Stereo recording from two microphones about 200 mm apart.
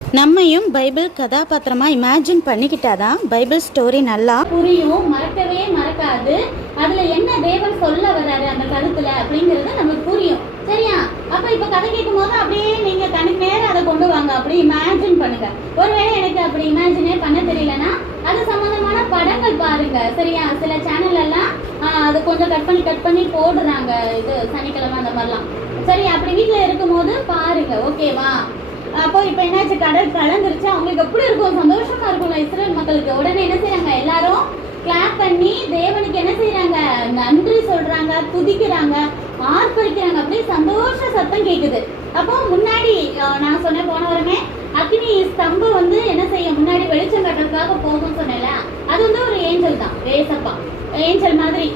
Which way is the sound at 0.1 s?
25° left (ahead or behind).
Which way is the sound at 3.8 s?
10° left (ahead or behind).